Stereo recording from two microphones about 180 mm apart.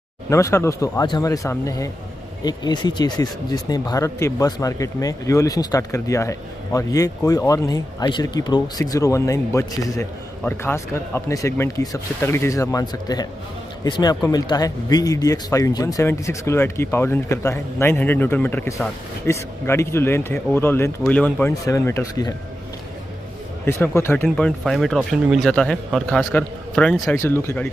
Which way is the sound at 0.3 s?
15° left (ahead or behind).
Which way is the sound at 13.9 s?
20° left (ahead or behind).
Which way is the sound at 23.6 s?
15° left (ahead or behind).